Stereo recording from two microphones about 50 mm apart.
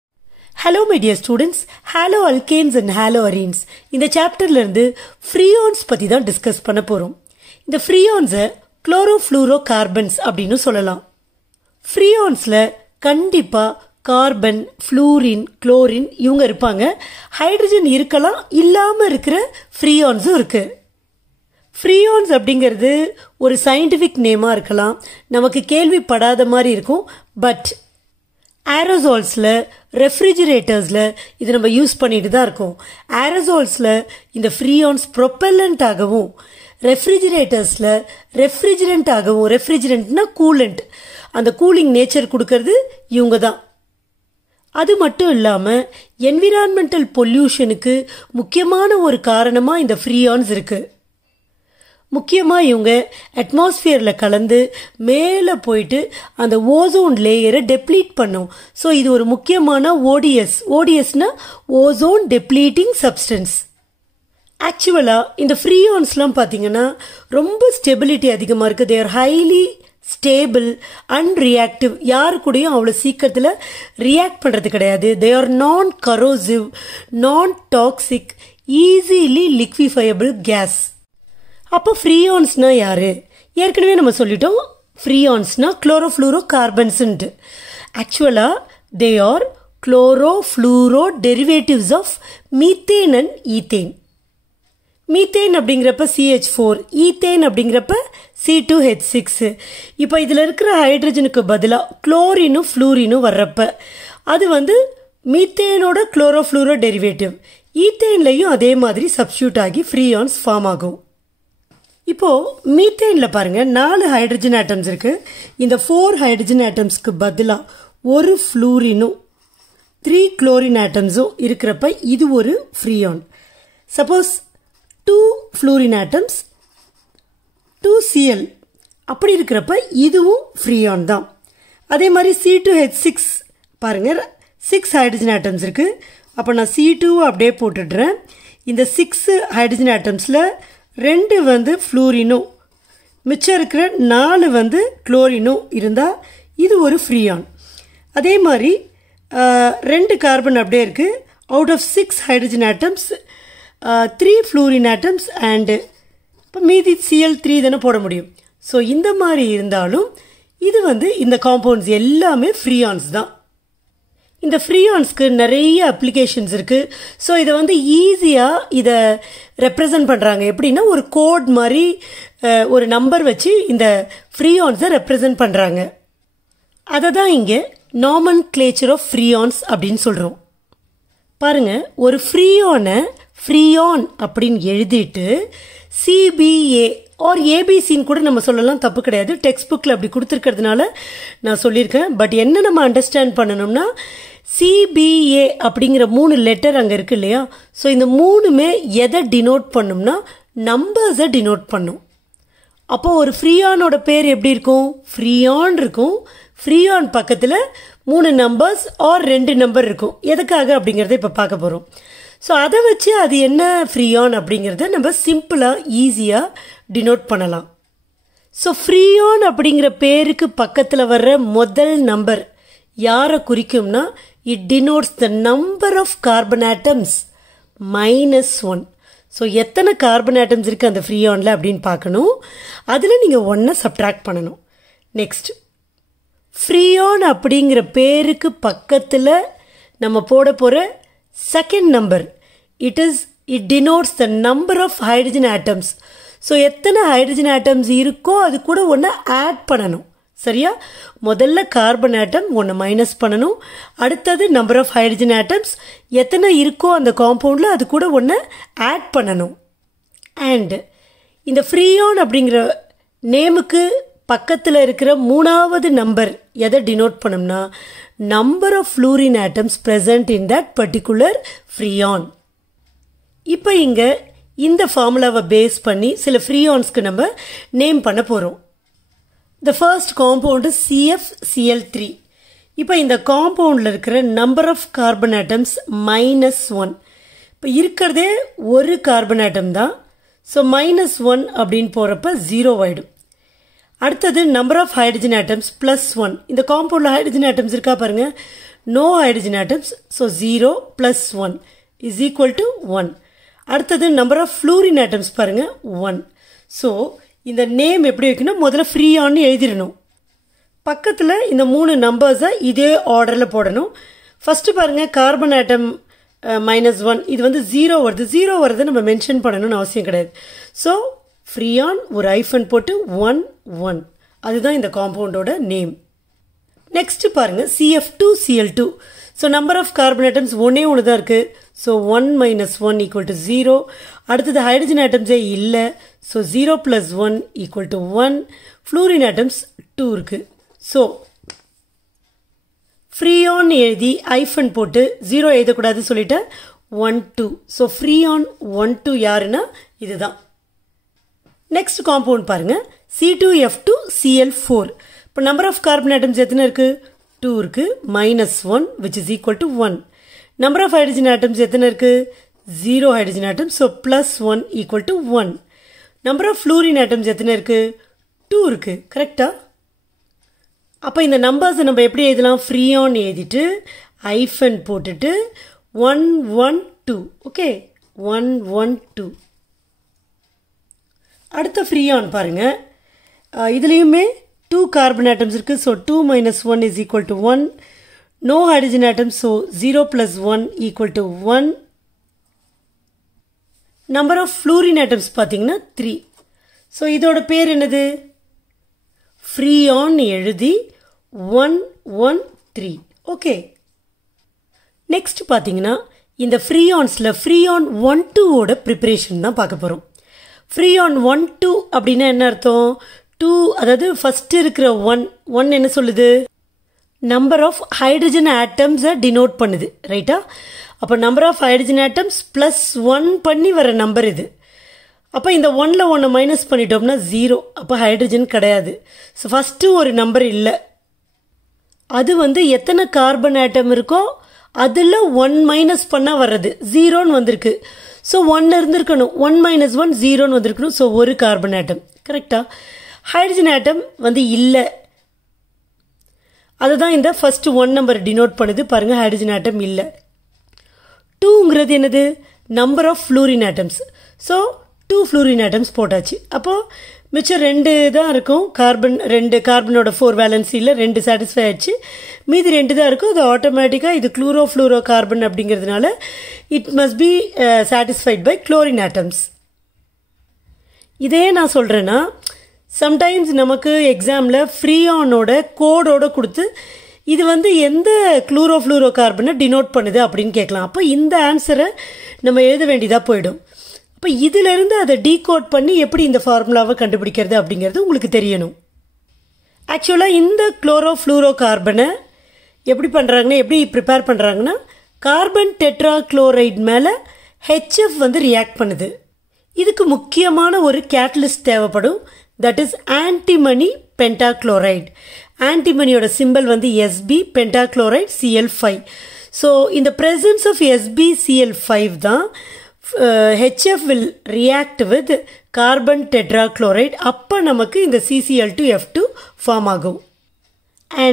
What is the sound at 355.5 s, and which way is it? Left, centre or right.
Speech, right.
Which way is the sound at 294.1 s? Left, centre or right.
Right.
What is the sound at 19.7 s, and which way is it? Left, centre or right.
A woman's voice, centre.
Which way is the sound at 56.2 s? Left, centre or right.
Right.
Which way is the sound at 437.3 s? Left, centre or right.
Centre.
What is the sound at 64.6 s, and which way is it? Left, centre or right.
A woman's voice, centre.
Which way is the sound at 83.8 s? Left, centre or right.
Centre.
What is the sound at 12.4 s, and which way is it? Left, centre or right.
Speech, right.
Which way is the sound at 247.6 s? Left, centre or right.
Right.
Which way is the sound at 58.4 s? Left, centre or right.
Centre.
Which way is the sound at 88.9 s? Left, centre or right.
Centre.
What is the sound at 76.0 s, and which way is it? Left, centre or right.
A woman's voice, centre.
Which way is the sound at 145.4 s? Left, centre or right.
Right.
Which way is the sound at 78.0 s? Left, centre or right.
Centre.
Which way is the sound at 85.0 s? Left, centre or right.
Left.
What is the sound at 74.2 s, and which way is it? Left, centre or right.
A woman's voice, right.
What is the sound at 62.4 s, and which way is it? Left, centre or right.
Speech, centre.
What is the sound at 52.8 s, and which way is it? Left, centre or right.
Speech, centre.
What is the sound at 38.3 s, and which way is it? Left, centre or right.
Speech, right.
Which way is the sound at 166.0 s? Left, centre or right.
Centre.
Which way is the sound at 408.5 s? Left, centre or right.
Right.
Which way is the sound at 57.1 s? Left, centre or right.
Right.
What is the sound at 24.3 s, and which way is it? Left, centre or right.
Speech, right.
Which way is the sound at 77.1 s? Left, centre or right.
Right.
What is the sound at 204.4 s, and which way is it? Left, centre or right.
A woman's voice, centre.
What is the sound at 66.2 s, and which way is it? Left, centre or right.
A woman's voice, right.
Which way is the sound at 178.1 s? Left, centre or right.
Centre.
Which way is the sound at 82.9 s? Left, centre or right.
Right.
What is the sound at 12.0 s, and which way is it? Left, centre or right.
Speech, centre.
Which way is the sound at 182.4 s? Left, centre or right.
Right.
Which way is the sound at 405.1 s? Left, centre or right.
Centre.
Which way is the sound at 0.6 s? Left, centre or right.
Right.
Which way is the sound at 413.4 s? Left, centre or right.
Centre.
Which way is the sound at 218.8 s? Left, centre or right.
Left.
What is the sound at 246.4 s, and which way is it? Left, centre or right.
Speech, centre.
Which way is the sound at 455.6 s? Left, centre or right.
Centre.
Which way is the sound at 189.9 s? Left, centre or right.
Centre.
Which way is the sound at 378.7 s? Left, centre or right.
Left.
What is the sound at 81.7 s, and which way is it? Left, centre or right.
A woman's voice, left.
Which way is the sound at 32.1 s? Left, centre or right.
Right.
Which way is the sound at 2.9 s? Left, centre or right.
Right.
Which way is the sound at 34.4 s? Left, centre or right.
Centre.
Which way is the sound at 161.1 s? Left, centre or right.
Centre.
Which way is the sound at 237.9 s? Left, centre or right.
Right.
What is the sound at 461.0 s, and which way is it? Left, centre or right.
Speech, centre.